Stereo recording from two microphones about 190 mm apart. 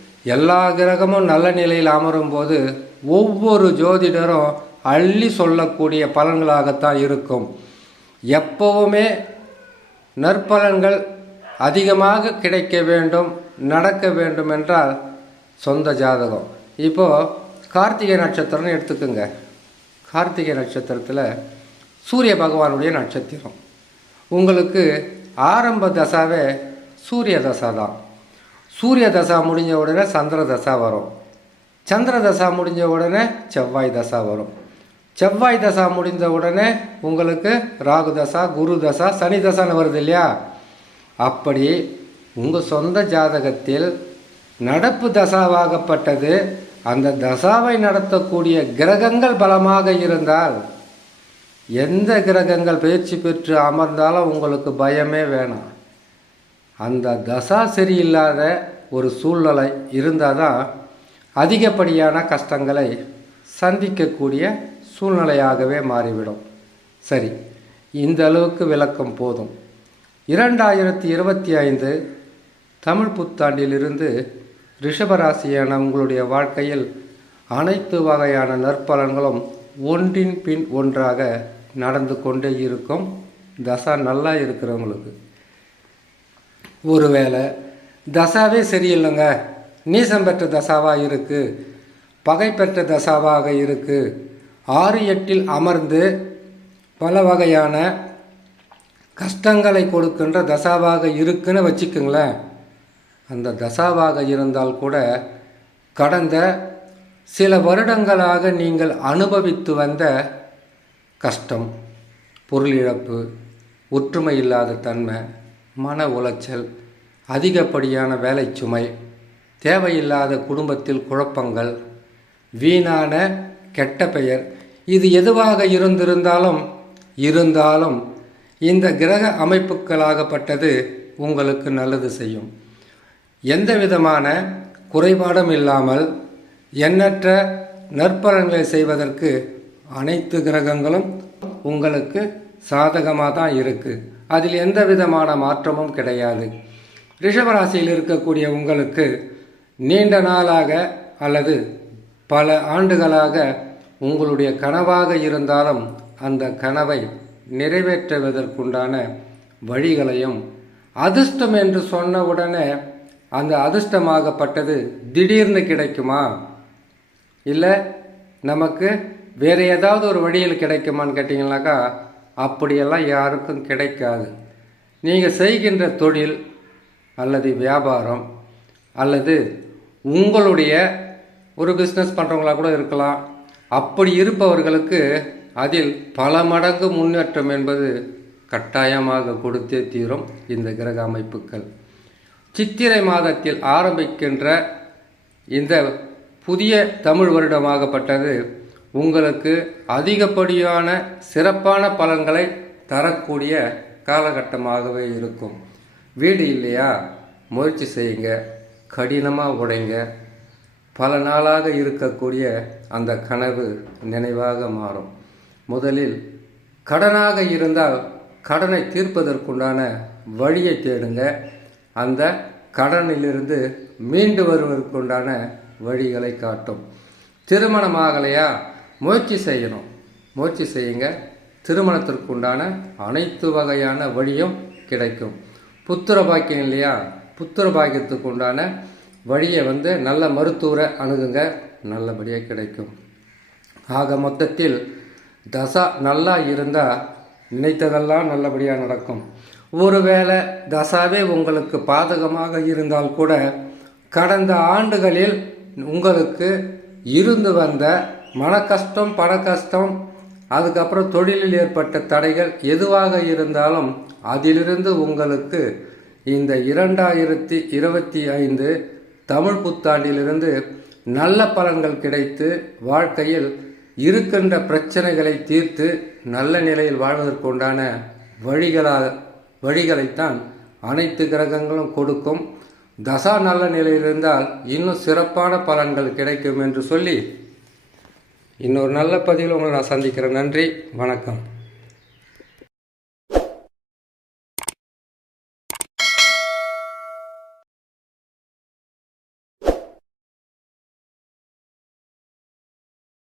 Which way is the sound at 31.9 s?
Centre (ahead or behind).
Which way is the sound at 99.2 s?
Centre (ahead or behind).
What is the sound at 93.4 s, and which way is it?
Speech, centre (ahead or behind).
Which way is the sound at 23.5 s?
5° right (ahead or behind).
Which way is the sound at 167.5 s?
5° right (ahead or behind).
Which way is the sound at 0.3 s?
Centre (ahead or behind).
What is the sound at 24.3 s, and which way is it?
A man's voice, centre (ahead or behind).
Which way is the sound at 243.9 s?
20° right (ahead or behind).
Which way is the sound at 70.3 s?
5° right (ahead or behind).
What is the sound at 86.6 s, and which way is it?
Speech, centre (ahead or behind).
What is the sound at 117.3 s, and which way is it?
A man's voice, centre (ahead or behind).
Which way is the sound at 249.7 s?
15° right (ahead or behind).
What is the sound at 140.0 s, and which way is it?
A man's voice, centre (ahead or behind).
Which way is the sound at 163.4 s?
10° right (ahead or behind).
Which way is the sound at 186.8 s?
Centre (ahead or behind).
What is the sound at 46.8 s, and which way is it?
A man's voice, 5° right (ahead or behind).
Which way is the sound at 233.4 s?
20° right (ahead or behind).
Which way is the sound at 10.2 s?
Centre (ahead or behind).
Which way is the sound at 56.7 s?
5° right (ahead or behind).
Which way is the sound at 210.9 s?
15° right (ahead or behind).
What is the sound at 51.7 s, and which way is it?
A man's voice, centre (ahead or behind).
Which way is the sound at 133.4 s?
Centre (ahead or behind).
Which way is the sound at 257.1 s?
20° right (ahead or behind).